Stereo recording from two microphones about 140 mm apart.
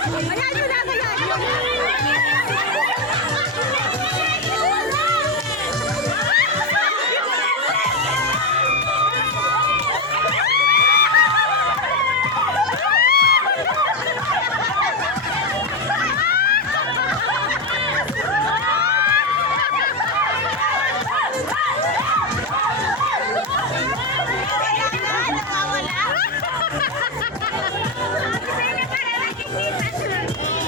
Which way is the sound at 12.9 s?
90° left.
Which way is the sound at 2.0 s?
75° left (ahead or behind).